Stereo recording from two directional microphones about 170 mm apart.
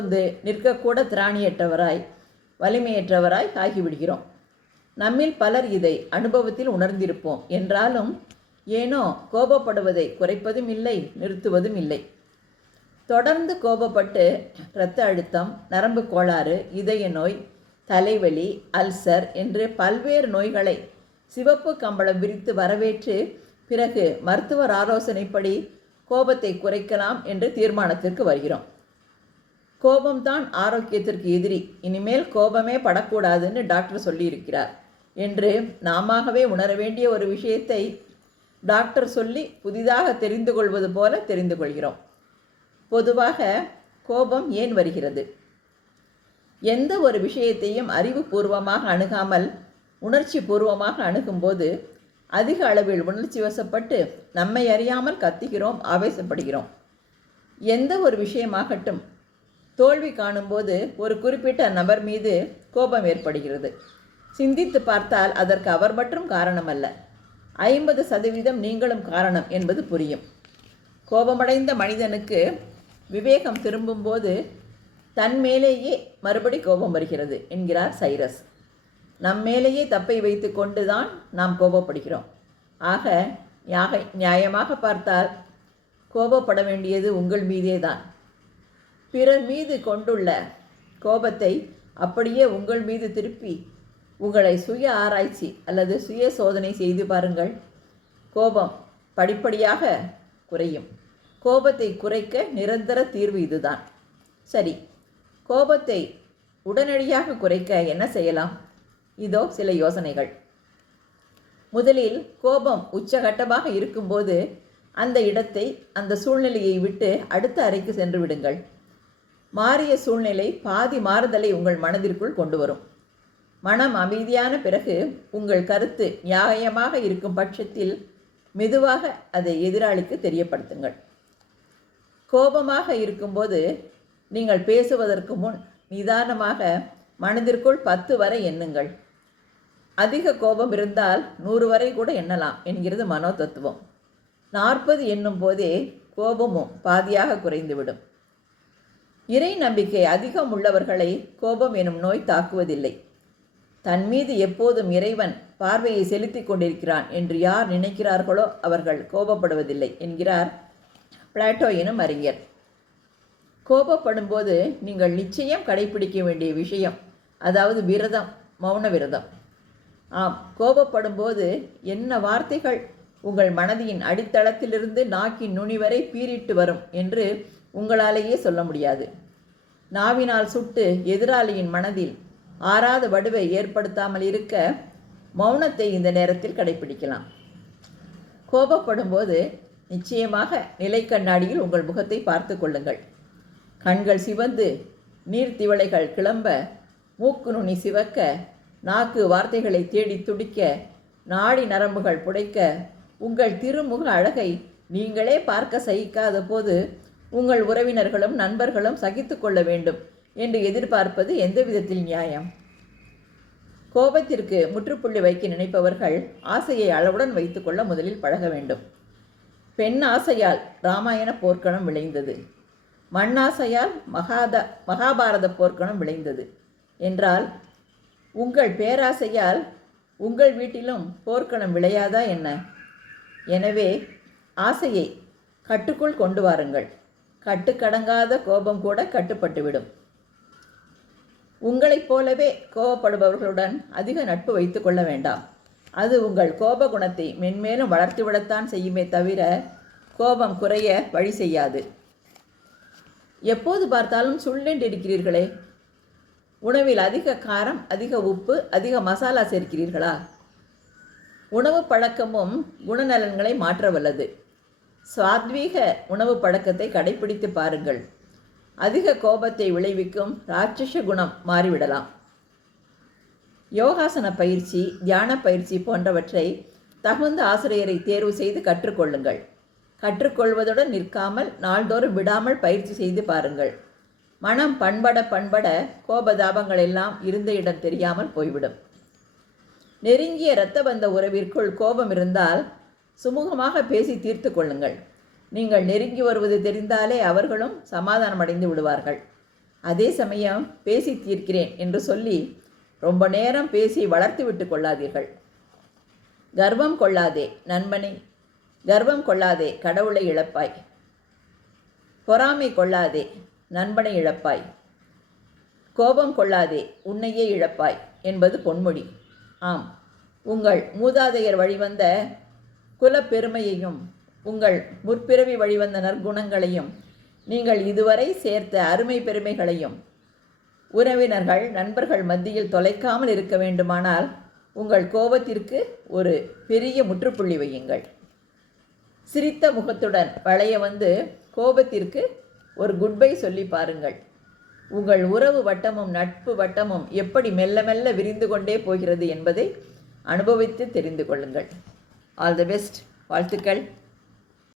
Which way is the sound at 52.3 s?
25° right (ahead or behind).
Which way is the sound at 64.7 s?
25° right (ahead or behind).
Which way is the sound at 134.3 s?
30° right (ahead or behind).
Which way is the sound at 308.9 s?
25° right (ahead or behind).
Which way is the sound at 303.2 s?
20° right (ahead or behind).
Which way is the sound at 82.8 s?
25° right (ahead or behind).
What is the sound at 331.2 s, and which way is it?
A woman's voice, 25° right (ahead or behind).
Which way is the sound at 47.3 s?
25° right (ahead or behind).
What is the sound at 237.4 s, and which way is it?
A man's voice, 25° right (ahead or behind).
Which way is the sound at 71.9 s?
20° right (ahead or behind).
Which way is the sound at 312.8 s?
25° right (ahead or behind).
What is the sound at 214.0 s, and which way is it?
A woman's voice, 25° right (ahead or behind).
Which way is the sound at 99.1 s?
25° right (ahead or behind).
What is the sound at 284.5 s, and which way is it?
Speech, 25° right (ahead or behind).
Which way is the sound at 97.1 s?
25° right (ahead or behind).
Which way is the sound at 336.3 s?
25° right (ahead or behind).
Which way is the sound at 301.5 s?
25° right (ahead or behind).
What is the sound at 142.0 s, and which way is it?
A woman's voice, 25° right (ahead or behind).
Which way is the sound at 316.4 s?
25° right (ahead or behind).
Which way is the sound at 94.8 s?
25° right (ahead or behind).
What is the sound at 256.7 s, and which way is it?
A man's voice, 25° right (ahead or behind).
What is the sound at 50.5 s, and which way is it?
A woman's voice, 25° right (ahead or behind).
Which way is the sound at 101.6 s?
25° right (ahead or behind).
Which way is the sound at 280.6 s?
25° right (ahead or behind).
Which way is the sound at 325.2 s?
25° right (ahead or behind).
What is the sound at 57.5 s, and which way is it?
A woman's voice, 25° right (ahead or behind).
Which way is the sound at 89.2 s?
25° right (ahead or behind).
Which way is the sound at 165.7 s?
25° right (ahead or behind).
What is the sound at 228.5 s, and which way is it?
A woman's voice, 25° right (ahead or behind).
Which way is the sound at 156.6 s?
25° right (ahead or behind).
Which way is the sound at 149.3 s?
25° right (ahead or behind).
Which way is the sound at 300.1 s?
25° right (ahead or behind).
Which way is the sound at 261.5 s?
25° right (ahead or behind).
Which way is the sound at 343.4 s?
25° right (ahead or behind).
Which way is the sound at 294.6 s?
25° right (ahead or behind).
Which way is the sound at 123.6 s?
25° right (ahead or behind).